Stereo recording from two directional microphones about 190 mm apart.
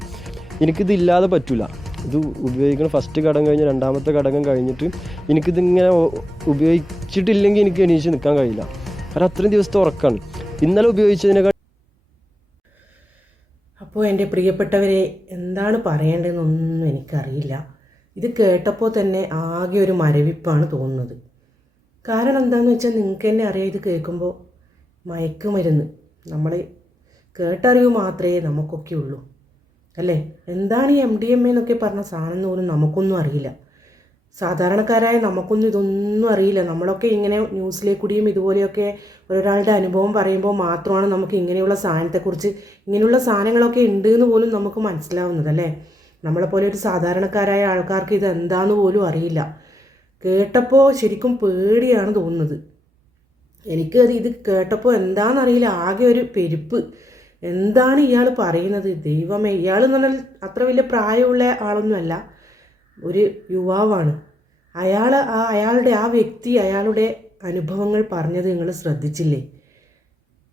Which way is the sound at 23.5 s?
15° right (ahead or behind).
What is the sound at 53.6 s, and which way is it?
A woman's voice, 15° right (ahead or behind).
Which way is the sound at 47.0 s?
15° right (ahead or behind).